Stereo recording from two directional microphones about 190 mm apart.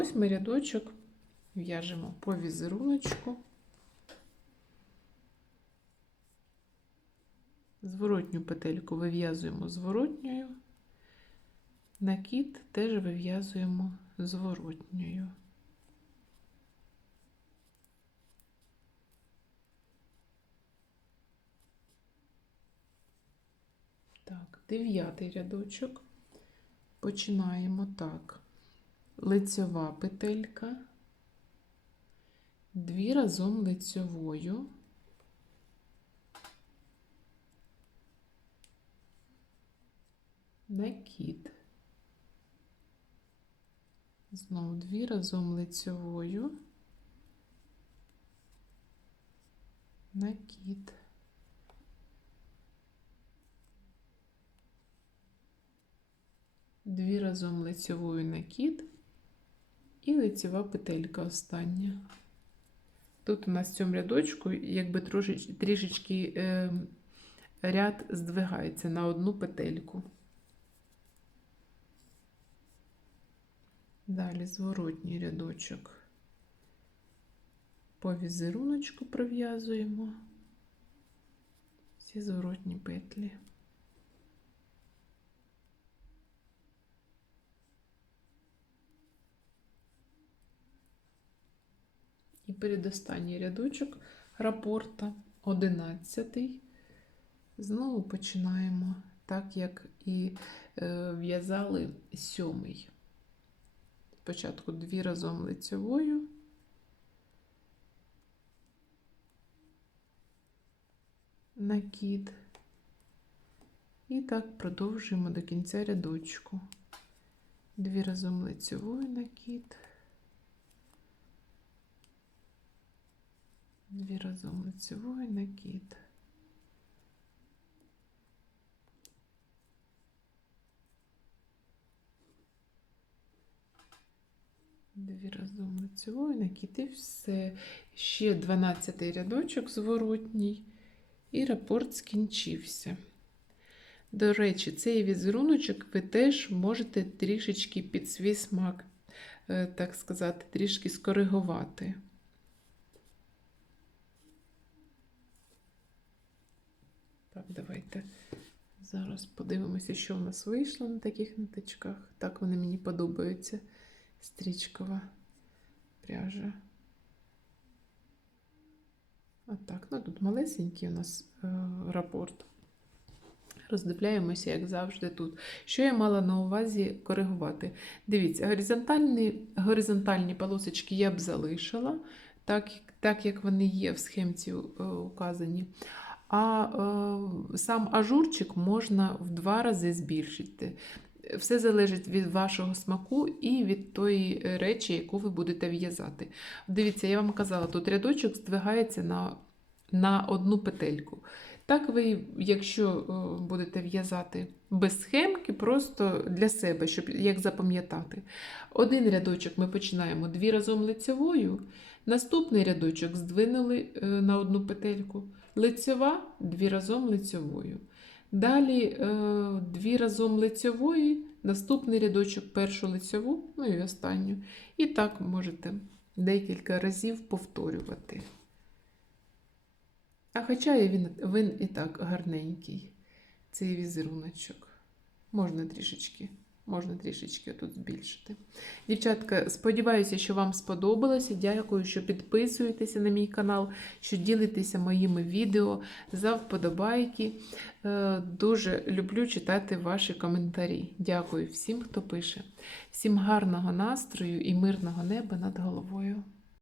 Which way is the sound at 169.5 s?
15° right (ahead or behind).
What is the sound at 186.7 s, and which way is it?
Speech, 15° right (ahead or behind).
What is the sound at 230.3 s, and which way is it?
A woman's voice, 15° right (ahead or behind).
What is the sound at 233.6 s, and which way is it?
Speech, 15° right (ahead or behind).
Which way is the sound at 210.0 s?
40° left (ahead or behind).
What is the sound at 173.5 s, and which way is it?
Speech, 10° right (ahead or behind).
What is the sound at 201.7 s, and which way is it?
Speech, 30° left (ahead or behind).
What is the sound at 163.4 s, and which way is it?
Speech, 20° right (ahead or behind).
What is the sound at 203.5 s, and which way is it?
Speech, 10° left (ahead or behind).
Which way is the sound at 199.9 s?
Centre (ahead or behind).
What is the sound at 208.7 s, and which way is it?
Speech, 20° left (ahead or behind).